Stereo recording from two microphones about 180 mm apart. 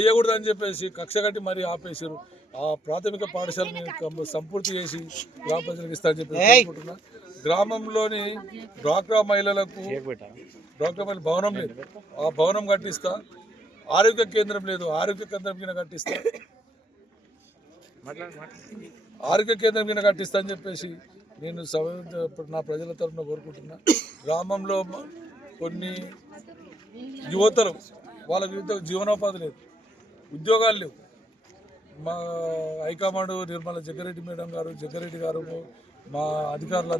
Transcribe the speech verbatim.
చేయకూడదని చెప్పేసి కక్ష కట్టి మరీ ఆపేసారు. ఆ ప్రాథమిక పాఠశాలని సంపూర్తి చేసి గ్రామ ప్రజలకు ఇస్తారని చెప్పి అనుకుంటున్నా. గ్రామంలోని డ్వాక్రా మహిళలకు డ్వాక్రా మహిళ భవనం లేదు, ఆ భవనం కట్టిస్తా. ఆరోగ్య కేంద్రం లేదు, ఆరోగ్య కేంద్రం కింద కట్టిస్తా. ఆరోగ్య కేంద్రం కింద కట్టిస్తా అని చెప్పేసి నేను నా ప్రజల తరఫున కోరుకుంటున్నా. గ్రామంలో కొన్ని యువతలు వాళ్ళకి జీవనోపాధి లేదు, ఉద్యోగాలు లేవు. మా హైకమాండ్ నిర్మల జగ్గారెడ్డి మేడం గారు, జగ్గారెడ్డి గారు, మా అధికారులు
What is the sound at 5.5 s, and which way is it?
A man's voice, 30° left (ahead or behind).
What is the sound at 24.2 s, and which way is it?
Music, 30° left (ahead or behind).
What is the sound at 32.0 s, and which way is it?
Speech, 30° left (ahead or behind).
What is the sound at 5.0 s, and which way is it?
A child's voice, 45° left (ahead or behind).